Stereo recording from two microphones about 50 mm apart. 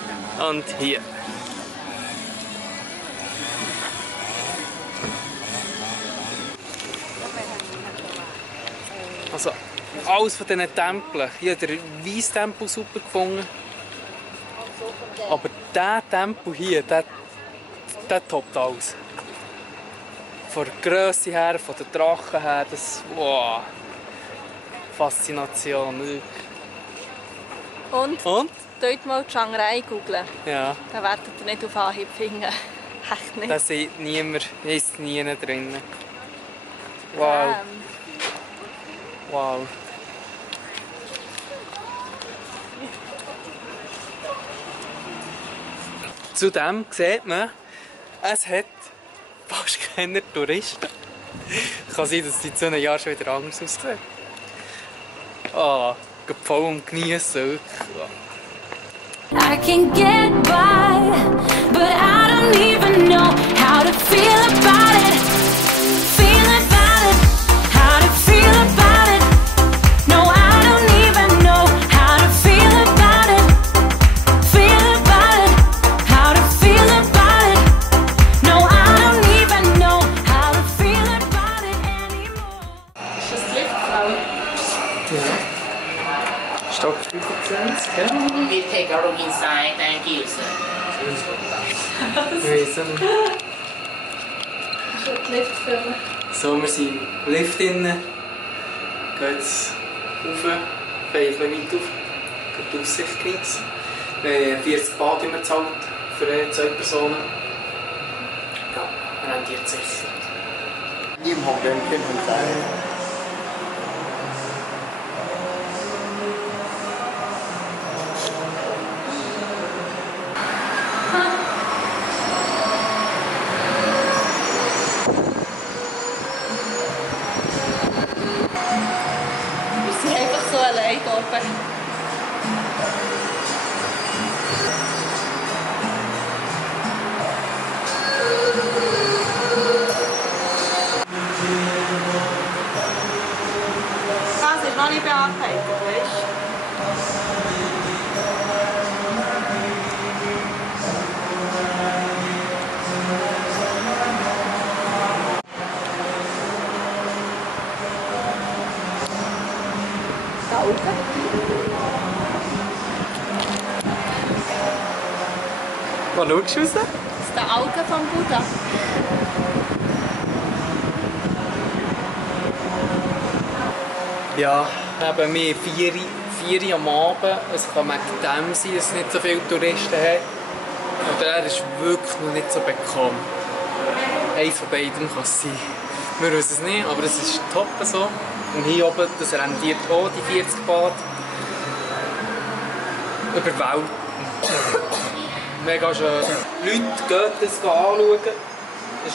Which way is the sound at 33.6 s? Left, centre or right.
Centre.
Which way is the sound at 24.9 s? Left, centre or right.
Centre.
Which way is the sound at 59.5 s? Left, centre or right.
Centre.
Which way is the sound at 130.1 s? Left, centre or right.
Centre.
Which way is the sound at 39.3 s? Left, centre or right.
Centre.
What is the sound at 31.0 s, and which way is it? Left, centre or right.
Speech, centre.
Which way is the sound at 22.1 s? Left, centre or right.
Centre.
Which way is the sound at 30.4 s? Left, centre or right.
Centre.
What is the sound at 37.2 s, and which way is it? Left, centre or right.
Speech, right.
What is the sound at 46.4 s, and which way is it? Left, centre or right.
Speech, centre.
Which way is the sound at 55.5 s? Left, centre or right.
Centre.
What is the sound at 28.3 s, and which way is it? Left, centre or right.
Speech, centre.